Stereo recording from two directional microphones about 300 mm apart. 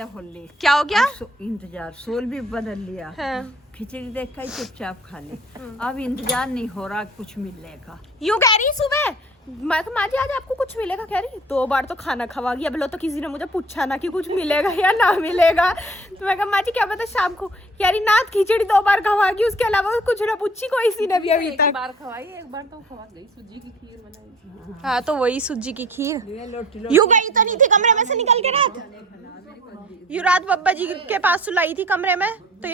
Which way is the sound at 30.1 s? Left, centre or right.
Centre.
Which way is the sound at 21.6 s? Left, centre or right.
Left.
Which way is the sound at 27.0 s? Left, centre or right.
Right.